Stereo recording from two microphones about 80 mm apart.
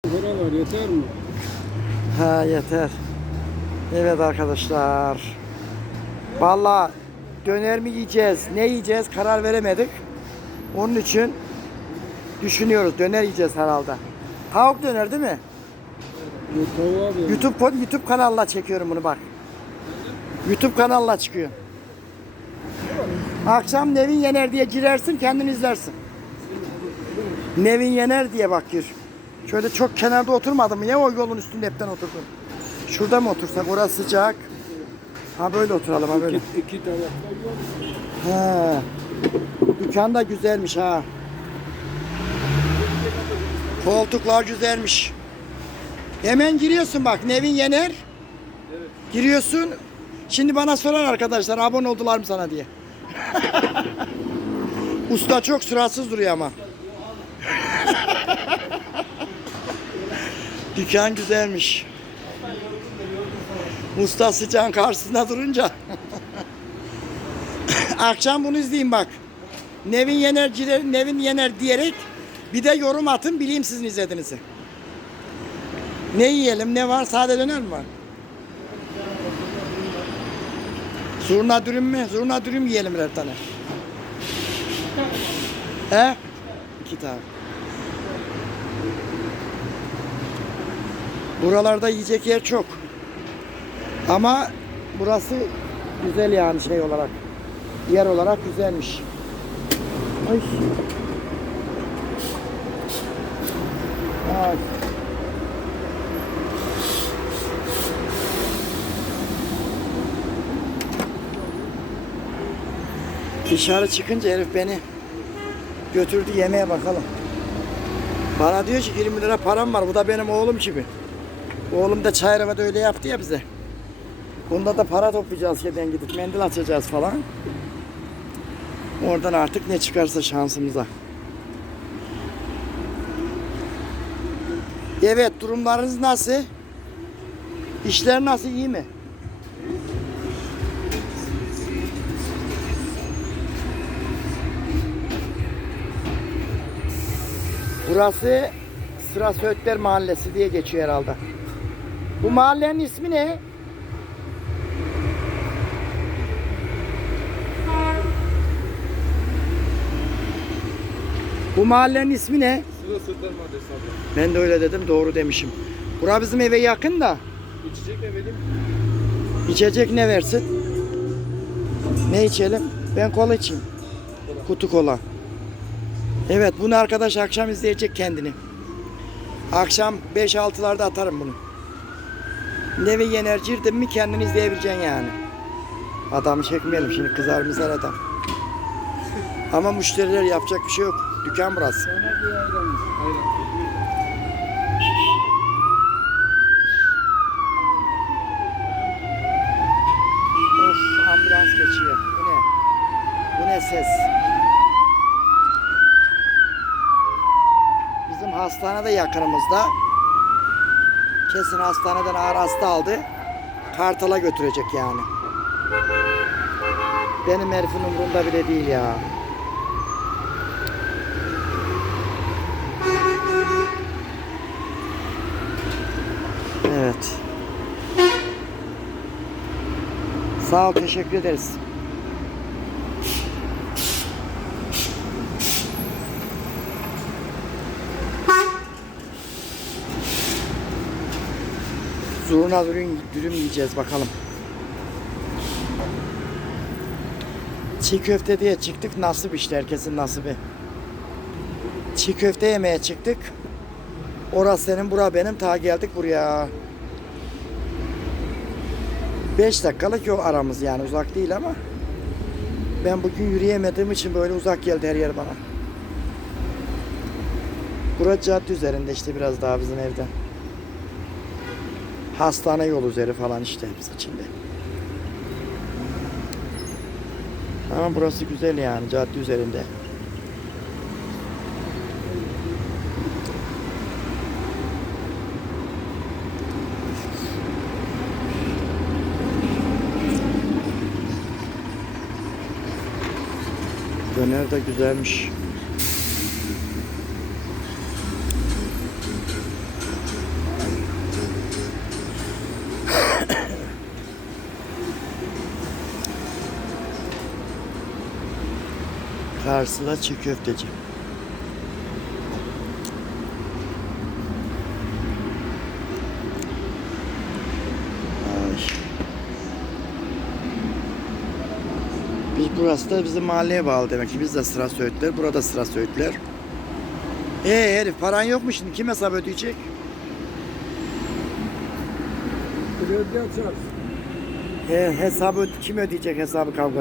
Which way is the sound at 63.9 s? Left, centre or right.
Centre.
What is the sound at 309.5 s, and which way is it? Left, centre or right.
Speech, centre.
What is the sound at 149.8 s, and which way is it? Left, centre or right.
Speech, centre.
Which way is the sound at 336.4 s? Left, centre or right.
Right.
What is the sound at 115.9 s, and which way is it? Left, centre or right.
Speech, centre.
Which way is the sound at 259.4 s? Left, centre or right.
Centre.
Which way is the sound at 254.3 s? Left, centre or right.
Centre.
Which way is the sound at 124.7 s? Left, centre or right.
Right.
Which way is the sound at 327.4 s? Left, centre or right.
Centre.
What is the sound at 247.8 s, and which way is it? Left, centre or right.
Speech, centre.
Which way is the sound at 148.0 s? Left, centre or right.
Centre.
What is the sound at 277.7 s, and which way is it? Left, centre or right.
Speech, centre.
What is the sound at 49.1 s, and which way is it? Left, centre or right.
Speech, centre.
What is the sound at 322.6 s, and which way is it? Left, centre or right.
Speech, centre.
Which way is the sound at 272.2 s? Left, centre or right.
Centre.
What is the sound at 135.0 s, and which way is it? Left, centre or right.
Speech, centre.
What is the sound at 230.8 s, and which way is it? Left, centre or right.
Speech, right.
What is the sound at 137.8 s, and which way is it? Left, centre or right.
Speech, centre.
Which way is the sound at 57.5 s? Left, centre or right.
Centre.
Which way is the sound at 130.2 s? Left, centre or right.
Centre.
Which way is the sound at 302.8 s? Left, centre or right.
Left.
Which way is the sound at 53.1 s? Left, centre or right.
Centre.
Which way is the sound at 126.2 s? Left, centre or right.
Centre.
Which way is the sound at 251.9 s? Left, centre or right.
Centre.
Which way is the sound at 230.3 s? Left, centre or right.
Right.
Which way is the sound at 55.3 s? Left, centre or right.
Centre.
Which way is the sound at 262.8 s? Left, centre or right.
Centre.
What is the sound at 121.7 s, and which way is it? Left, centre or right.
Speech, centre.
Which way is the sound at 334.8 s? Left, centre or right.
Right.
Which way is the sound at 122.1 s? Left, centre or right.
Centre.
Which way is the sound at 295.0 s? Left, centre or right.
Centre.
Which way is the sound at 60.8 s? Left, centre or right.
Centre.